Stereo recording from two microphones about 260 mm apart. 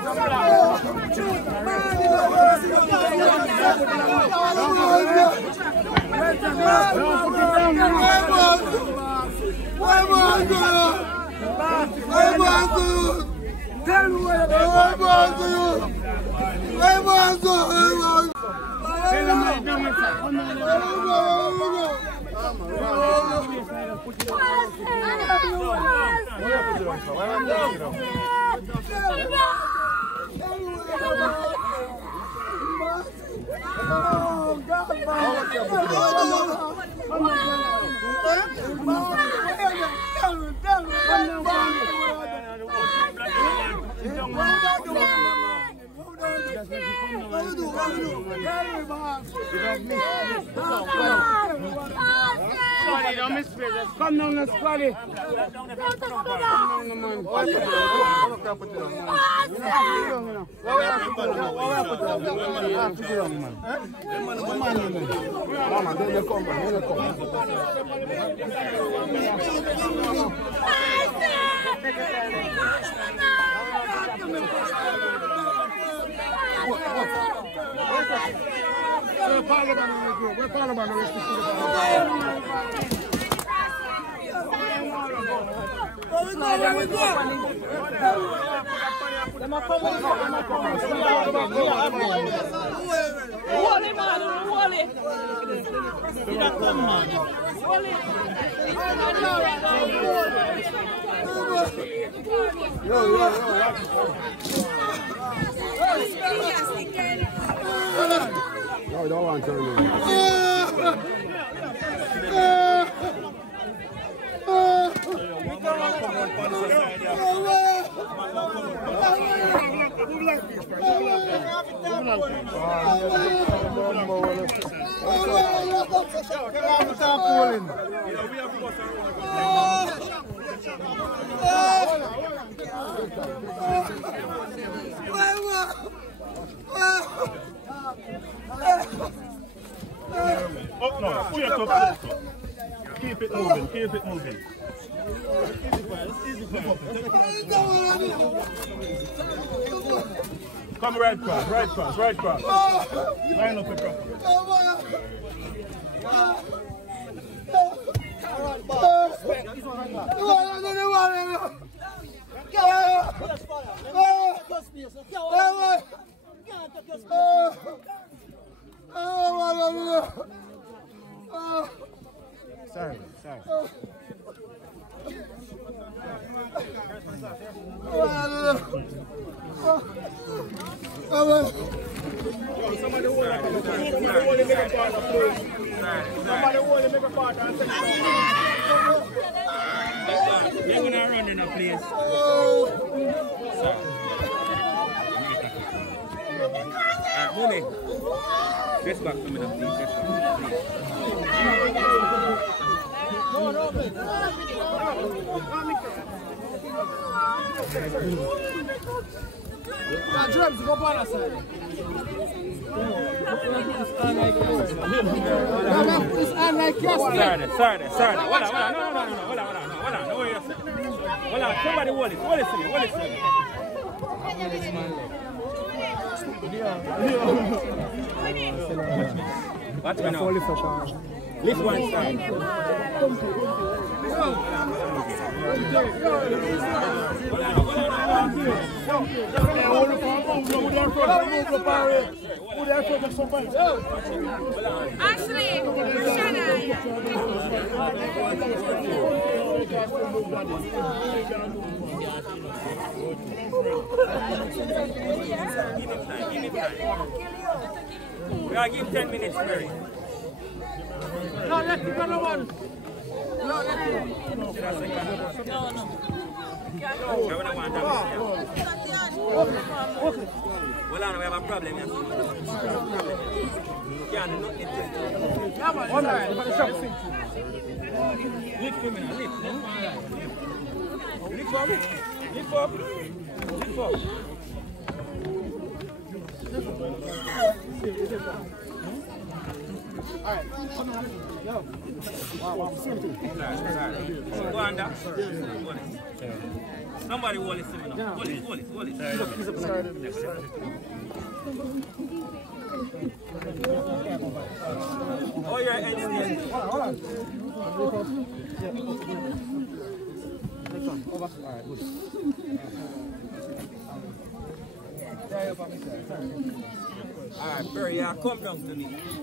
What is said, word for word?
Don't miss me. Come down the squally. Come down the man. What happened to you? What happened to you? What happened to you, man? Mama, then you come, then you come. We're Parliament. We're Parliament. No, don't want to leave. Up now, pull your top. Keep it moving, keep it moving. Come right cross, right cross, right cross. Line up the properly. Oh, my God. Oh. Sorry, sorry. Oh. Oh. Somebody hold it, somebody hold it, make a part of it. Somebody hold it, make a part of it. They're going to run in a place. Alright, Mooney. Press back to me now, please. Press back, please. No, no, please. No, James, go on that side. Put his hand like yesterday. Sorry, sorry, sorry. Hold on, hold on, no, no, no, no, hold on, hold on, hold on, no way yourself. Hold on, somebody hold it, hold it to me, hold it to me. Watch me now. Lift one side. Ashley, Shannon. We gotta give ten minutes, Mary. No, let's give another one. No, let's give. No, no. Well, I know we have a problem here. Can't do nothing. Yeah, man. One minute. Lift for me now. Lift. Lift up. Lift up. Lift up. All right. Yo. Wow, go on that. Somebody hold it to me now. Hold it, hold it, hold it. Oh, yeah, and hold on. Next one. Over. All right, good. All right, Barry, yeah, come down to me.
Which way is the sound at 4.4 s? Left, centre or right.
Centre.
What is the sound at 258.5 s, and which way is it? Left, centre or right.
Speech, centre.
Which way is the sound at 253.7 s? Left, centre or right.
Centre.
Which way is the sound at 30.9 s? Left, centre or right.
Centre.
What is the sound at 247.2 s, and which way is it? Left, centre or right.
Speech, centre.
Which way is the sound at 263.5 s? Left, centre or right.
Centre.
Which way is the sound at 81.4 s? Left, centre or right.
Centre.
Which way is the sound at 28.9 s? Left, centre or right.
Centre.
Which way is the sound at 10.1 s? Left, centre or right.
Centre.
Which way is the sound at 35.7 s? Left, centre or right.
Centre.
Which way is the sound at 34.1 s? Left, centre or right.
Centre.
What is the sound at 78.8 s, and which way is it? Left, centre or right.
Chatter, right.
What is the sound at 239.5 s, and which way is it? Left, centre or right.
Speech, left.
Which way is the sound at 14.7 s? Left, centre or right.
Centre.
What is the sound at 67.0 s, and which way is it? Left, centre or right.
Speech, left.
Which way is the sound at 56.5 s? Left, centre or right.
Centre.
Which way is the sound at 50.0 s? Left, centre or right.
Centre.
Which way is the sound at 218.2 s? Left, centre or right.
Centre.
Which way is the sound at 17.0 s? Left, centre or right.
Centre.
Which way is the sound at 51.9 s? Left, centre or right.
Centre.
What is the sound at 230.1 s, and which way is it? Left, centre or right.
Speech, centre.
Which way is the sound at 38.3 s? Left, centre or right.
Centre.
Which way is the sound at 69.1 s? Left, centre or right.
Left.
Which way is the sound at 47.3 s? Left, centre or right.
Centre.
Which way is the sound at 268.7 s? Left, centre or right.
Centre.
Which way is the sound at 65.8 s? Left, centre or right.
Centre.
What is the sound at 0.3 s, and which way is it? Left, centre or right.
Chatter, centre.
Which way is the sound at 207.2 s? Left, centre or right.
Centre.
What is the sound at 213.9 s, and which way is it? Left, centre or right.
Speech, left.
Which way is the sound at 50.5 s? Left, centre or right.
Centre.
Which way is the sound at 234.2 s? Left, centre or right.
Centre.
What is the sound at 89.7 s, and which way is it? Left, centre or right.
Speech, centre.